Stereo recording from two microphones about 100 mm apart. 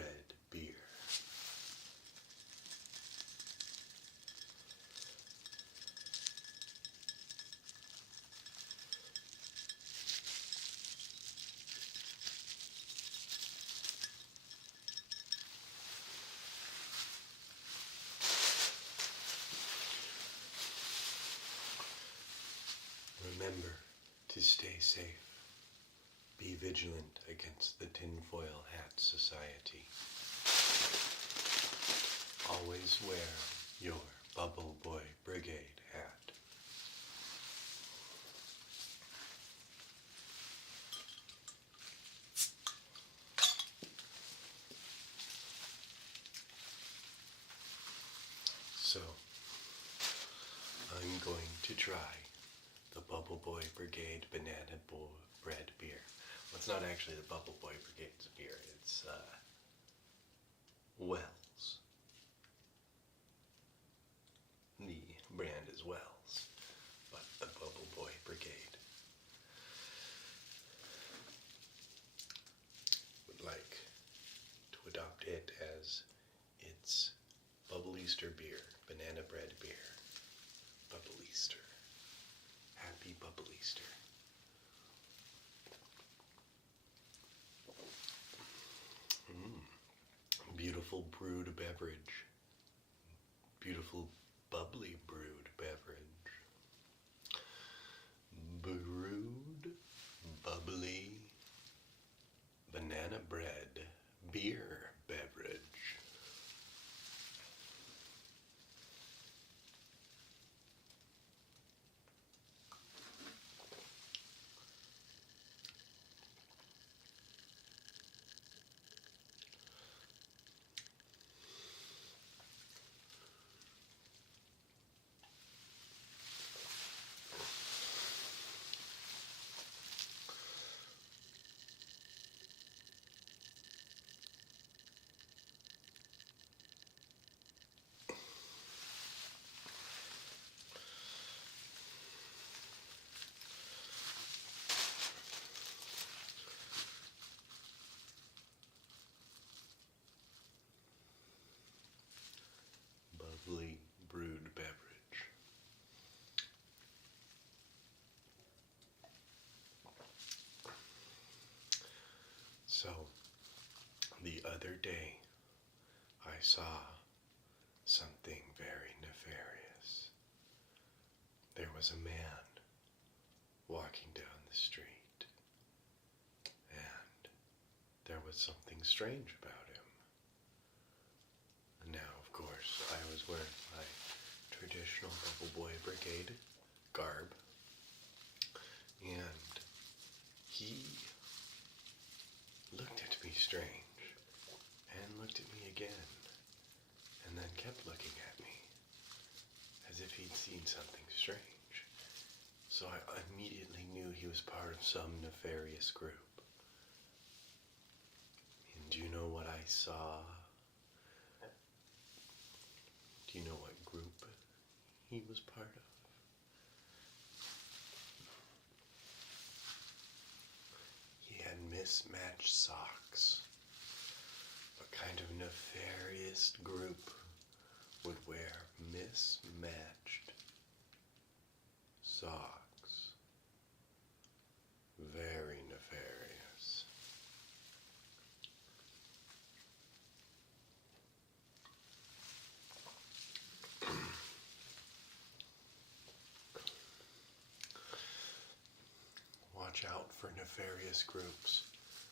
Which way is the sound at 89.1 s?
15° left (ahead or behind).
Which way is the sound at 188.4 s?
5° left (ahead or behind).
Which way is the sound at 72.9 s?
15° left (ahead or behind).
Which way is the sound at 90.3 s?
15° left (ahead or behind).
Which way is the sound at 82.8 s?
5° left (ahead or behind).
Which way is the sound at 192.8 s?
15° left (ahead or behind).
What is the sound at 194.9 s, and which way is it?
Water tap, 15° left (ahead or behind).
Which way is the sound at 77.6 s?
Centre (ahead or behind).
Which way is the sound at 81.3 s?
Centre (ahead or behind).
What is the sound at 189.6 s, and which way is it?
Stir, 5° left (ahead or behind).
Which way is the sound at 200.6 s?
15° left (ahead or behind).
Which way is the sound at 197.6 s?
15° left (ahead or behind).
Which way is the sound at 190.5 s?
Centre (ahead or behind).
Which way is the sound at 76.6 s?
Centre (ahead or behind).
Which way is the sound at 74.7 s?
Centre (ahead or behind).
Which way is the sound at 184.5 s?
20° left (ahead or behind).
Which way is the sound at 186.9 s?
15° left (ahead or behind).